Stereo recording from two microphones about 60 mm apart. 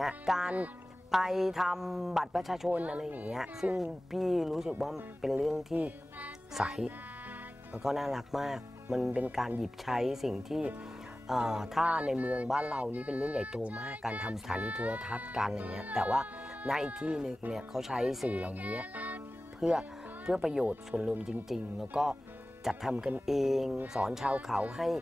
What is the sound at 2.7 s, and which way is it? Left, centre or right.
Speech, right.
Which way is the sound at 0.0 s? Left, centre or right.
Centre.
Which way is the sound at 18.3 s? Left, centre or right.
Right.